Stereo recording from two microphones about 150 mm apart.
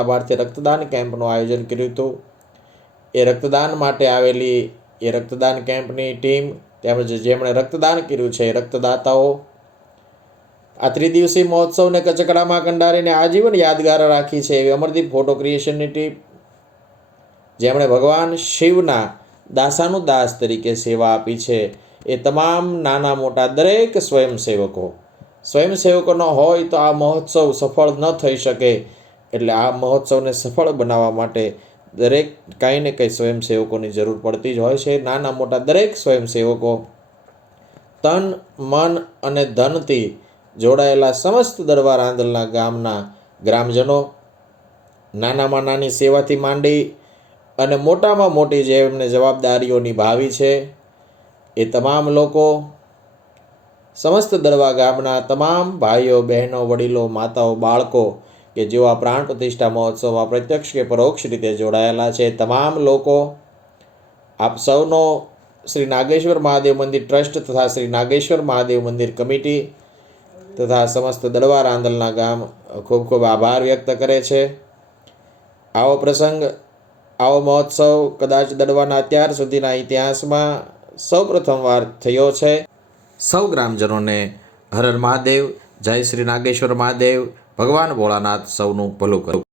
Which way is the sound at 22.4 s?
45° right (ahead or behind).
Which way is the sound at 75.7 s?
55° right (ahead or behind).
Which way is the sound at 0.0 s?
50° right (ahead or behind).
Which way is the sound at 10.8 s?
50° right (ahead or behind).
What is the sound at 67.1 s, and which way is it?
Speech, 50° right (ahead or behind).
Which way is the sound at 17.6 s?
50° right (ahead or behind).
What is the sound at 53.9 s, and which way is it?
Speech, 50° right (ahead or behind).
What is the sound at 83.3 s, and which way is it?
A man's voice, 30° right (ahead or behind).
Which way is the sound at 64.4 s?
45° right (ahead or behind).